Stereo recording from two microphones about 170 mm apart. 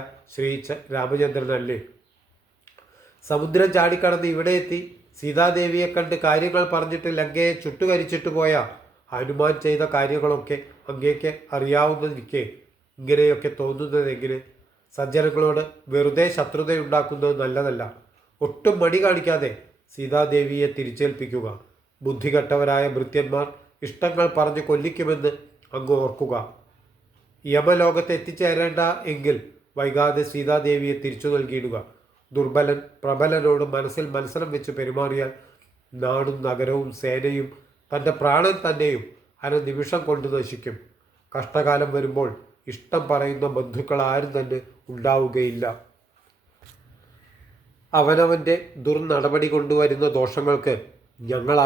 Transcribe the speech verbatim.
ശ്രീ രാമചന്ദ്രനല്ലേ? സമുദ്രം ചാടിക്കടന്ന് ഇവിടെ എത്തി സീതാദേവിയെ കണ്ട് കാര്യങ്ങൾ പറഞ്ഞിട്ട് ലങ്കയെ ചുട്ടുകരിച്ചിട്ട് പോയ ഹനുമാൻ ചെയ്ത കാര്യങ്ങളൊക്കെ അങ്ങേക്ക് അറിയാവുന്നതിരിക്കെ ഇങ്ങനെയൊക്കെ തോന്നുന്നതെങ്ങനെ? സജ്ജനങ്ങളോട് വെറുതെ ശത്രുതയുണ്ടാക്കുന്നത് നല്ലതല്ല. ഒട്ടും മടി കാണിക്കാതെ സീതാദേവിയെ തിരിച്ചേൽപ്പിക്കുക. ബുദ്ധികെട്ടവരായ ഭൃത്യന്മാർ ഇഷ്ടങ്ങൾ പറഞ്ഞ് കൊല്ലിക്കുമെന്ന് അങ്ങ് ഓർക്കുക. യമലോകത്ത് എത്തിച്ചേരേണ്ട എങ്കിൽ വൈകാതെ സീതാദേവിയെ തിരിച്ചു നൽകിയിടുക. ദുർബലൻ പ്രബലനോട് മനസ്സിൽ മത്സരം വെച്ച് പെരുമാറിയാൽ നാടും നഗരവും സേനയും തൻ്റെ പ്രാണൻ തന്നെയും അര നിമിഷം കൊണ്ട് നശിക്കും. കഷ്ടകാലം വരുമ്പോൾ ഇഷ്ടം പറയുന്ന ബന്ധുക്കൾ ആരും തന്നെ ഉണ്ടാവുകയില്ല. അവനവൻ്റെ ദുർനടപടി കൊണ്ടുവരുന്ന ദോഷങ്ങൾക്ക് ഞങ്ങൾ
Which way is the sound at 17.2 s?
15° left (ahead or behind).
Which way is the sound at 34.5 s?
15° left (ahead or behind).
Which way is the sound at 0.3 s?
15° left (ahead or behind).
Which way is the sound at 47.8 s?
15° left (ahead or behind).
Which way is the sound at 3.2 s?
15° left (ahead or behind).